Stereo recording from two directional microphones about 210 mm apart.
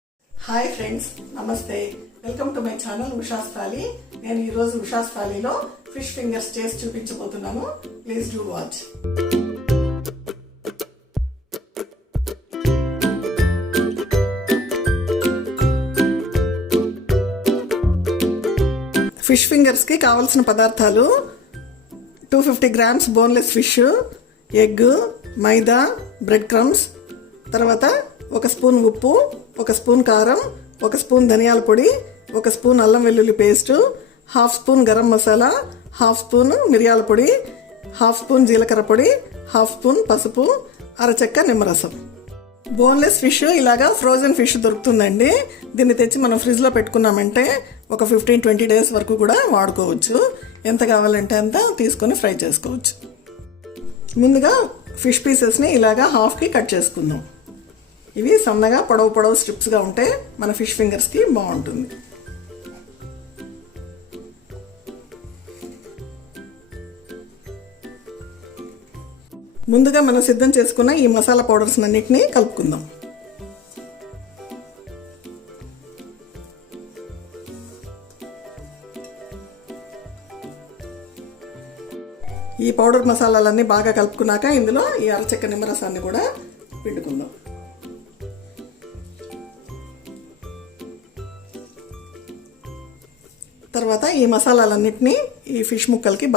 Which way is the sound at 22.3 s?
50° left (ahead or behind).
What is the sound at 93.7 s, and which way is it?
Speech, 55° left (ahead or behind).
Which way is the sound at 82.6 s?
55° left (ahead or behind).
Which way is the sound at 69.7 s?
55° left (ahead or behind).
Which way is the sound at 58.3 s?
50° left (ahead or behind).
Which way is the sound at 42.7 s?
50° left (ahead or behind).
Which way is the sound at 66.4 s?
Centre (ahead or behind).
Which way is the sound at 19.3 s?
55° left (ahead or behind).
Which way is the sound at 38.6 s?
55° left (ahead or behind).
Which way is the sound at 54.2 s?
55° left (ahead or behind).